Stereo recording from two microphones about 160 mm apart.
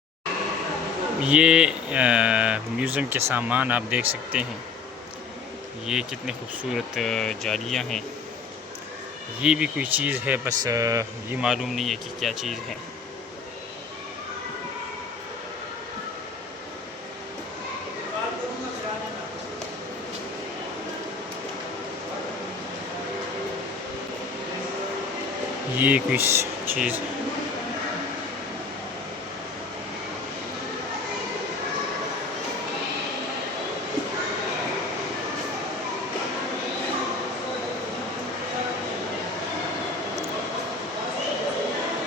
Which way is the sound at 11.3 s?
5° right (ahead or behind).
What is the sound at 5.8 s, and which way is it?
Speech, 5° right (ahead or behind).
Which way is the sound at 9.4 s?
5° right (ahead or behind).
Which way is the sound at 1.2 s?
5° right (ahead or behind).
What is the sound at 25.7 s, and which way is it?
Speech, 10° right (ahead or behind).